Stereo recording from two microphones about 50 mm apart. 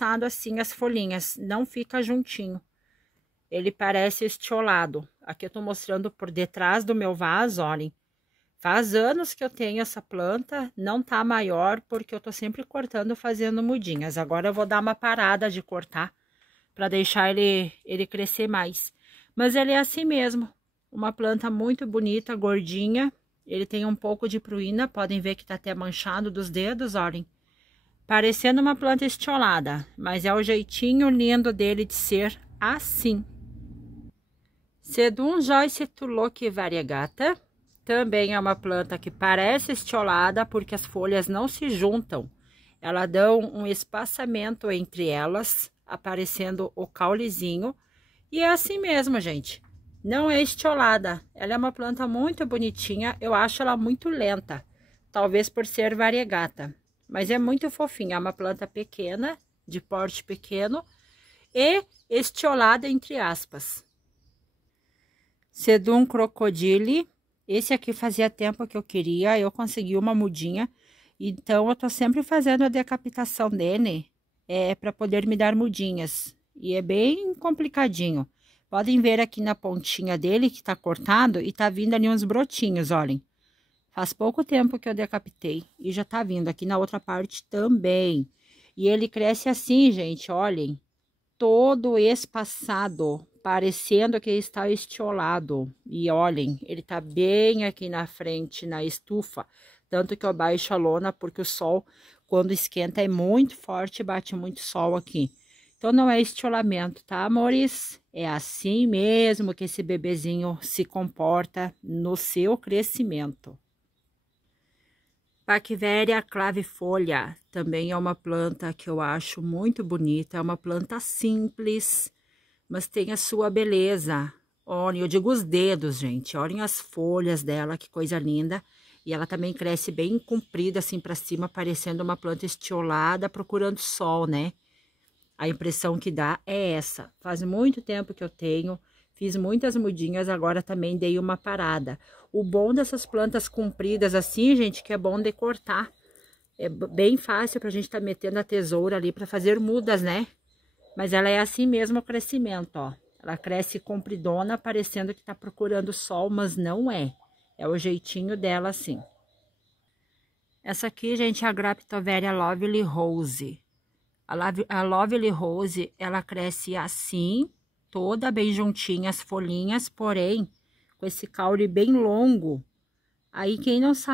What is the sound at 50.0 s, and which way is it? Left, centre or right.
Speech, centre.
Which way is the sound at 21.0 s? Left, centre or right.
Centre.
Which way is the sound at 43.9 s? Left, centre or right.
Centre.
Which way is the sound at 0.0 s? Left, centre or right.
Centre.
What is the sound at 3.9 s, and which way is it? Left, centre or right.
Speech, left.